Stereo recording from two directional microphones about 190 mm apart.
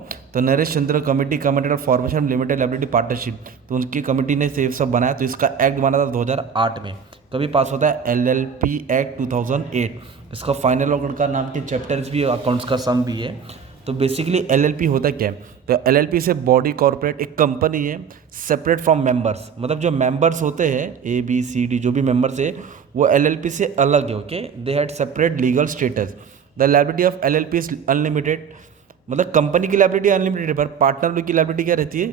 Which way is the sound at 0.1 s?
50° right (ahead or behind).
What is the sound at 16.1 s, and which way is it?
A man's voice, 50° right (ahead or behind).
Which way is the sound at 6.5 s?
25° right (ahead or behind).